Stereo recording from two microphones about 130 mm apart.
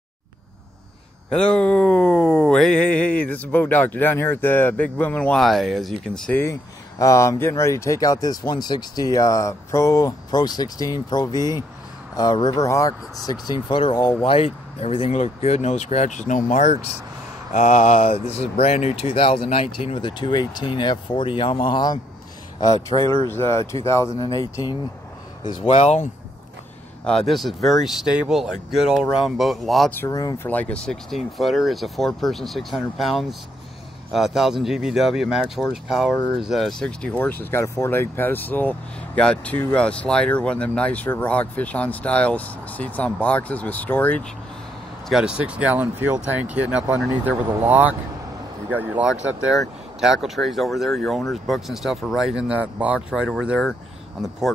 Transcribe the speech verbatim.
Hello, hey, hey, hey, this is Boat Doctor down here at the Big Boomin' Y, as you can see. Uh, I'm getting ready to take out this one sixty uh, Pro Pro sixteen Pro V uh, Riverhawk, sixteen footer, all white. Everything looked good, no scratches, no marks. Uh, this is brand new two thousand nineteen with a two eighteen F forty Yamaha. Uh, trailers uh, two thousand eighteen as well. Uh, this is very stable, a good all-around boat, lots of room for like a sixteen footer. It's a four-person, six hundred pounds, uh, one thousand G V W, max horsepower is uh, sixty horse. It's got a four-leg pedestal, got two uh, slider, one of them nice Riverhawk fish-on style seats on boxes with storage. It's got a six-gallon fuel tank hidden up underneath there with a lock. You got your locks up there, tackle trays over there, your owner's books and stuff are right in that box right over there on the port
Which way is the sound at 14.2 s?
50° left (ahead or behind).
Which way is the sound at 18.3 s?
55° left (ahead or behind).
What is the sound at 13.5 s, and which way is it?
Speech, 40° left (ahead or behind).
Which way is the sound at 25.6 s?
50° left (ahead or behind).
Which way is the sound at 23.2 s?
20° left (ahead or behind).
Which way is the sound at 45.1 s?
10° right (ahead or behind).